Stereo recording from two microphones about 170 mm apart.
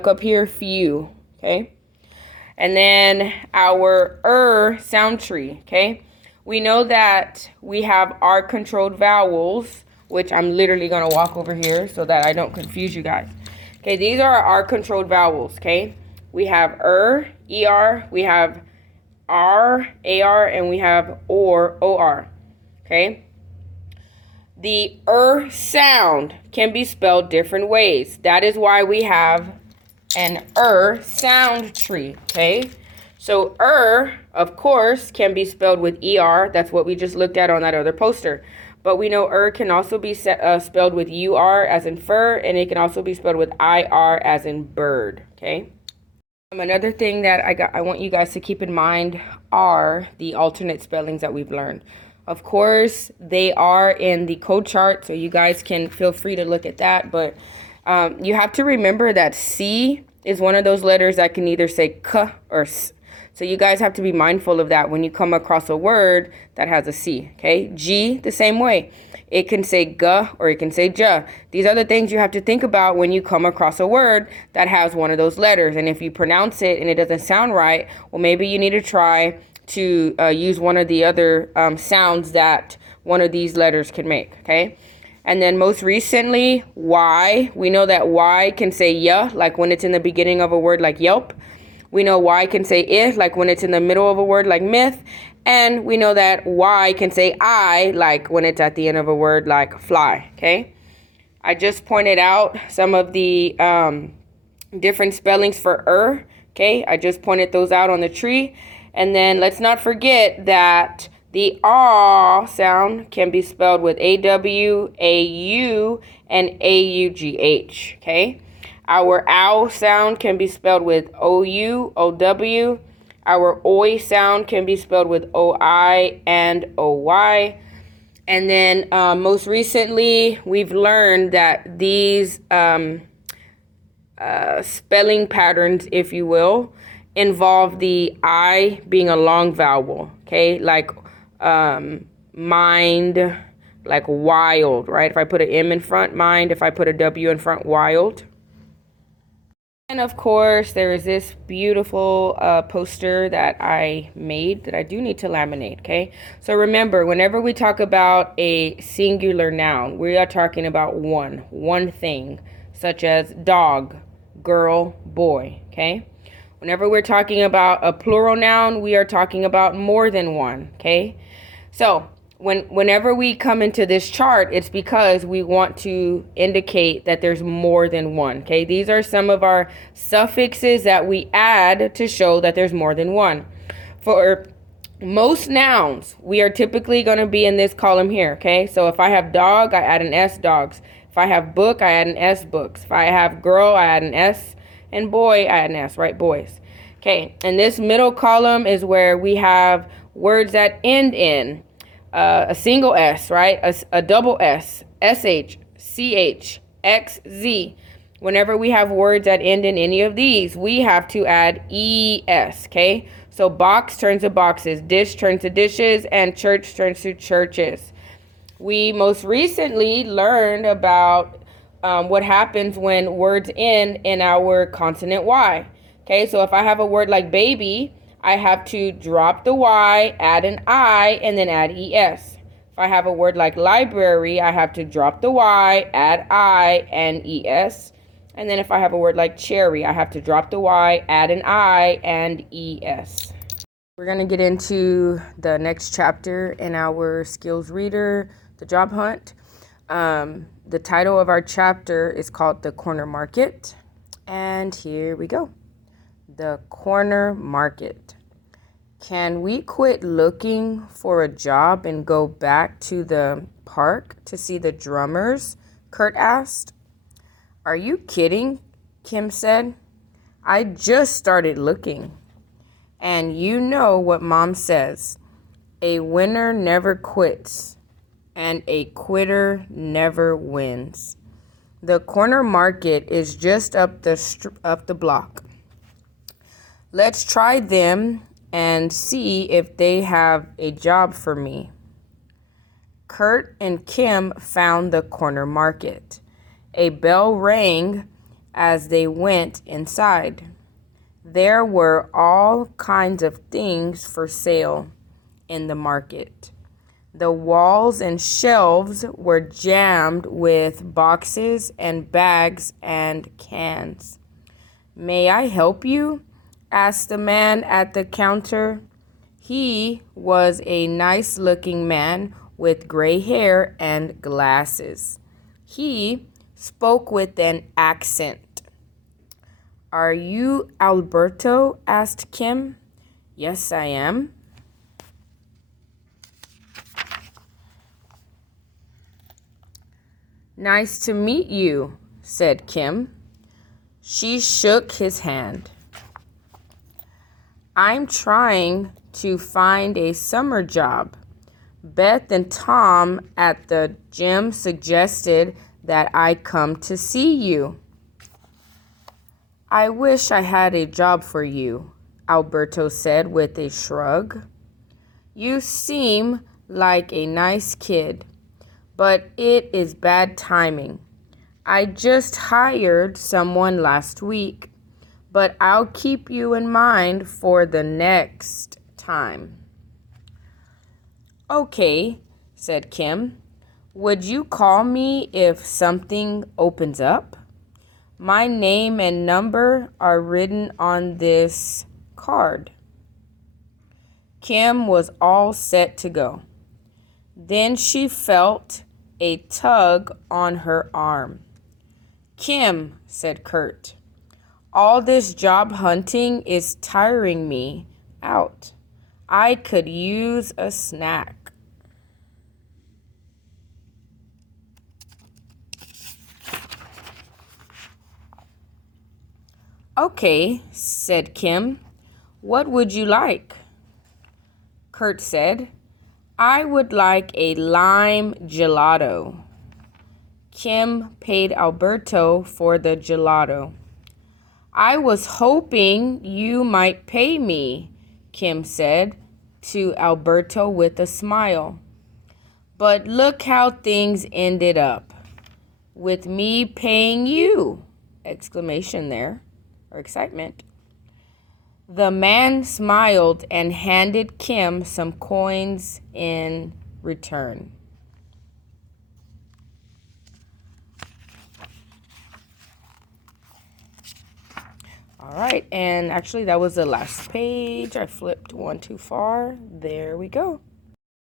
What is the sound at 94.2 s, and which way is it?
A woman's voice, 35° right (ahead or behind).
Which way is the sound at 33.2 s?
40° right (ahead or behind).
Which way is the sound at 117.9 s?
50° right (ahead or behind).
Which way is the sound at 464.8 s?
35° left (ahead or behind).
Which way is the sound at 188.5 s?
35° right (ahead or behind).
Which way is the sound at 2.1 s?
40° right (ahead or behind).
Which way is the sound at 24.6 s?
45° right (ahead or behind).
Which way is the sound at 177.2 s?
45° right (ahead or behind).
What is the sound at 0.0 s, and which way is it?
Speech, 25° right (ahead or behind).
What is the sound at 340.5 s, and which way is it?
A woman's voice, 25° left (ahead or behind).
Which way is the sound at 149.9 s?
40° right (ahead or behind).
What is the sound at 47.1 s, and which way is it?
A woman's voice, 55° right (ahead or behind).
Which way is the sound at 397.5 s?
35° left (ahead or behind).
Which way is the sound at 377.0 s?
25° left (ahead or behind).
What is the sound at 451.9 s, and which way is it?
Speech, 35° left (ahead or behind).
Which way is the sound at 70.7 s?
40° right (ahead or behind).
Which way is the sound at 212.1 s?
35° right (ahead or behind).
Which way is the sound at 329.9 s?
25° left (ahead or behind).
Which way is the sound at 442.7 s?
35° left (ahead or behind).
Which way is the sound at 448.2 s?
35° left (ahead or behind).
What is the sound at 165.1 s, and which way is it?
Speech, 45° right (ahead or behind).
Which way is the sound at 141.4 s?
40° right (ahead or behind).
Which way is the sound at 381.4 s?
30° left (ahead or behind).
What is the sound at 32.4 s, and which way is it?
Speech, 25° right (ahead or behind).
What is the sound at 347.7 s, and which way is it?
A woman's voice, 30° left (ahead or behind).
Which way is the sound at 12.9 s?
45° right (ahead or behind).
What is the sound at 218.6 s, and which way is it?
A woman's voice, 35° right (ahead or behind).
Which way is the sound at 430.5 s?
35° left (ahead or behind).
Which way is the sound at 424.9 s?
30° left (ahead or behind).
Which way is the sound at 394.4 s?
30° left (ahead or behind).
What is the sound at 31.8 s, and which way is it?
Speech, 50° right (ahead or behind).